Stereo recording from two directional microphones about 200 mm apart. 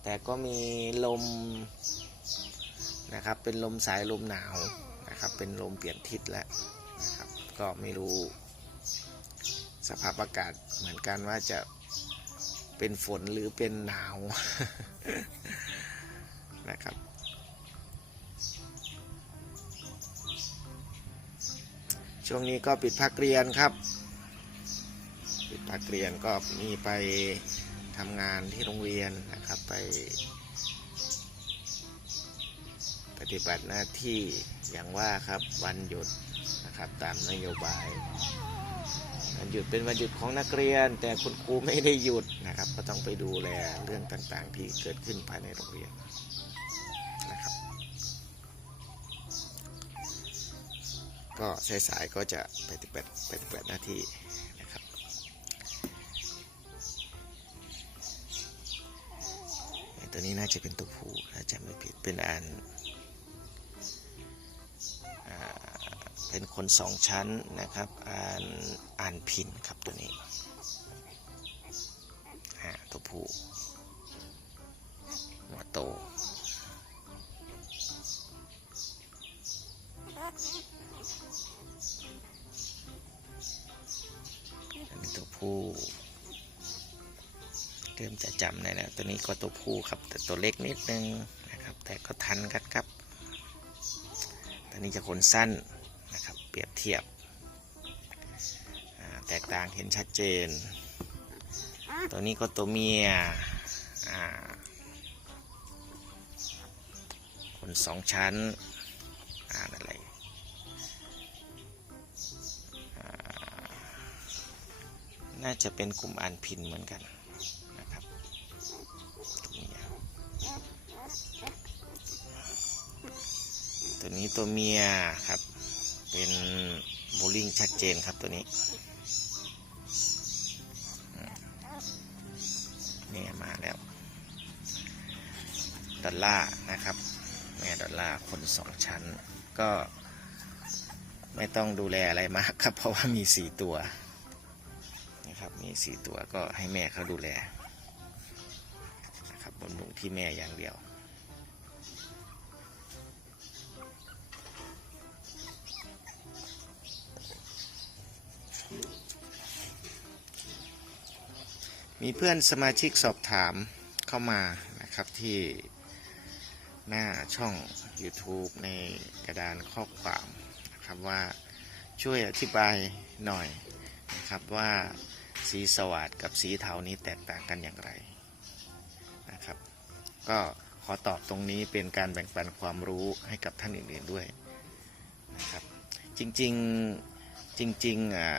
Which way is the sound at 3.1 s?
15° right (ahead or behind).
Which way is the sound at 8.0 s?
5° left (ahead or behind).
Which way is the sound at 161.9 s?
10° right (ahead or behind).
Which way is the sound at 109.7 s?
15° right (ahead or behind).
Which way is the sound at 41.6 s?
20° right (ahead or behind).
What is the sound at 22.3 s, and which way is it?
Speech, 10° right (ahead or behind).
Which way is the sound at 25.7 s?
5° right (ahead or behind).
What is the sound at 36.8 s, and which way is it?
Speech, 10° right (ahead or behind).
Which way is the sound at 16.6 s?
10° right (ahead or behind).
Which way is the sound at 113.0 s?
5° right (ahead or behind).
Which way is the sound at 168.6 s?
5° right (ahead or behind).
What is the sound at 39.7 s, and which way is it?
Speech, 20° right (ahead or behind).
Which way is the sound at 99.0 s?
10° right (ahead or behind).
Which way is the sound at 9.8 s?
10° right (ahead or behind).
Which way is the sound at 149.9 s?
10° right (ahead or behind).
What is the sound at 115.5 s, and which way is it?
Speech, 15° right (ahead or behind).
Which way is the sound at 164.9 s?
10° right (ahead or behind).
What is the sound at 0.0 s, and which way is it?
Speech, 20° right (ahead or behind).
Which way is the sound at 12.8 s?
15° right (ahead or behind).